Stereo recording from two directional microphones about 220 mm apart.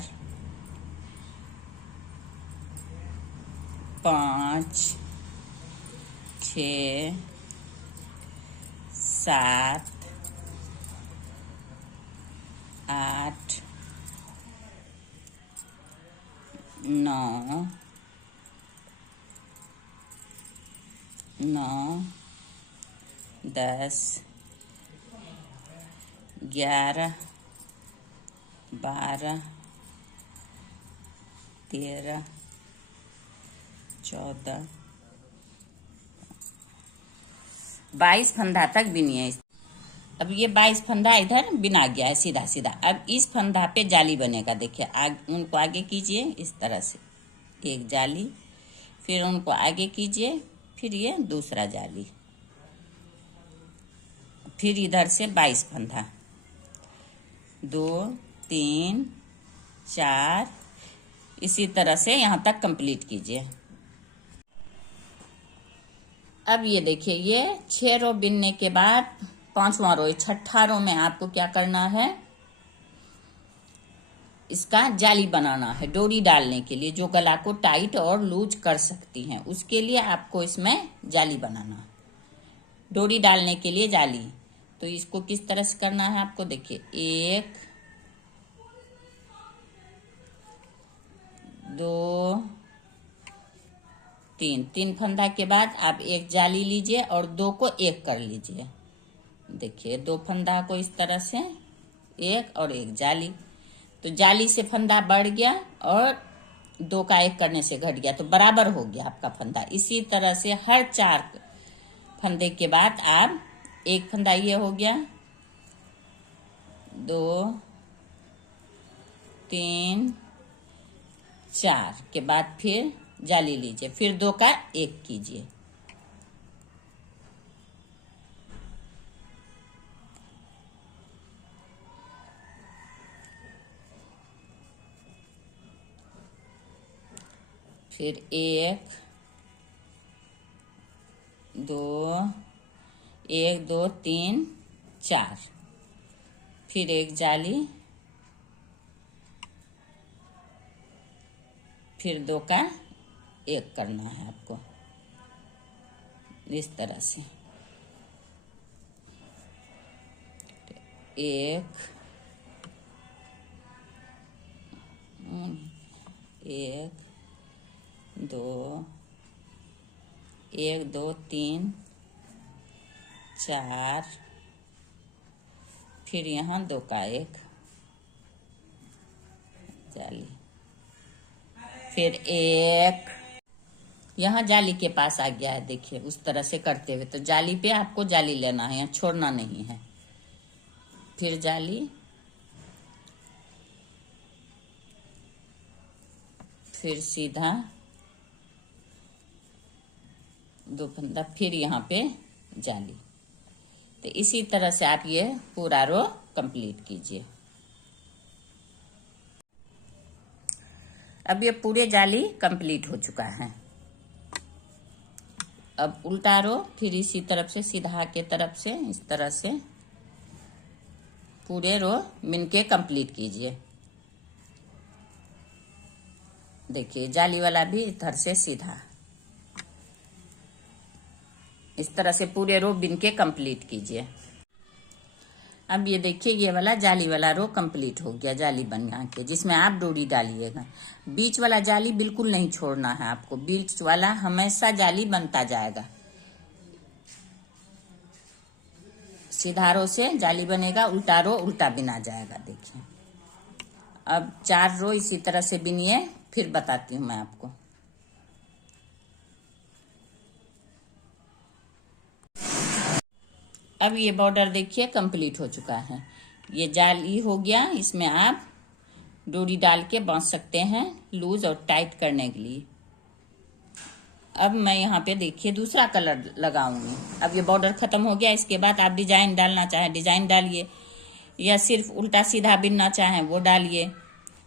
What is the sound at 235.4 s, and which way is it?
A woman's voice, 20° right (ahead or behind).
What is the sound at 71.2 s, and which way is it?
A woman's voice, 20° right (ahead or behind).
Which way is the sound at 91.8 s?
25° right (ahead or behind).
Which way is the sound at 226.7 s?
20° right (ahead or behind).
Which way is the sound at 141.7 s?
25° right (ahead or behind).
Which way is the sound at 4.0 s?
30° right (ahead or behind).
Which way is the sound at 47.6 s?
25° right (ahead or behind).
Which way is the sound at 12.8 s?
30° right (ahead or behind).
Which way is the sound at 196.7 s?
20° right (ahead or behind).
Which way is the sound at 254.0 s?
15° right (ahead or behind).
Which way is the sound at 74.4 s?
20° right (ahead or behind).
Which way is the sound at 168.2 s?
30° right (ahead or behind).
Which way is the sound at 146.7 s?
25° right (ahead or behind).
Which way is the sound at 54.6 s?
30° right (ahead or behind).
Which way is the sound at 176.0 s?
25° right (ahead or behind).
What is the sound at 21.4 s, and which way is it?
Speech, 30° right (ahead or behind).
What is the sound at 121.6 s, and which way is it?
A woman's voice, 25° right (ahead or behind).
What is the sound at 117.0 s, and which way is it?
A woman's voice, 25° right (ahead or behind).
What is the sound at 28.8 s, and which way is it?
Speech, 30° right (ahead or behind).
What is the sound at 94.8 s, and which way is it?
A woman's voice, 25° right (ahead or behind).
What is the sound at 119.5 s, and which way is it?
A woman's voice, 25° right (ahead or behind).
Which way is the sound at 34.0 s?
30° right (ahead or behind).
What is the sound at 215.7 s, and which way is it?
A woman's voice, 20° right (ahead or behind).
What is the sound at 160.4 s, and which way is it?
Music, 25° right (ahead or behind).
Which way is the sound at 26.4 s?
30° right (ahead or behind).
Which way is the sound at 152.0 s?
25° right (ahead or behind).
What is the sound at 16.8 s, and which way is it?
Speech, 30° right (ahead or behind).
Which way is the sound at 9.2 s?
30° right (ahead or behind).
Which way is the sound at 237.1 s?
15° right (ahead or behind).